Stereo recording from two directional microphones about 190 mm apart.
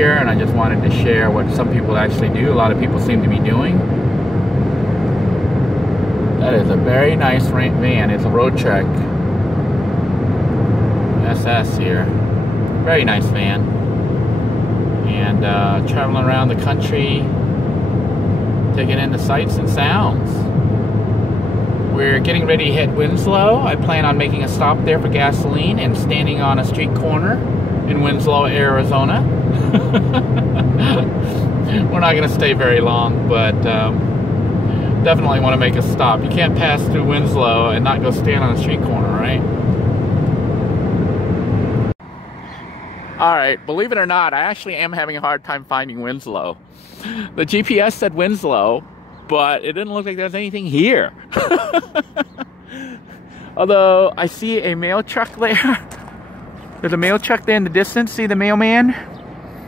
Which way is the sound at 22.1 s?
Centre (ahead or behind).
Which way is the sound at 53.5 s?
25° left (ahead or behind).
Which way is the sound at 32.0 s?
Centre (ahead or behind).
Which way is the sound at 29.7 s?
5° left (ahead or behind).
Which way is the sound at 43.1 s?
15° left (ahead or behind).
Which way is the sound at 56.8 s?
10° left (ahead or behind).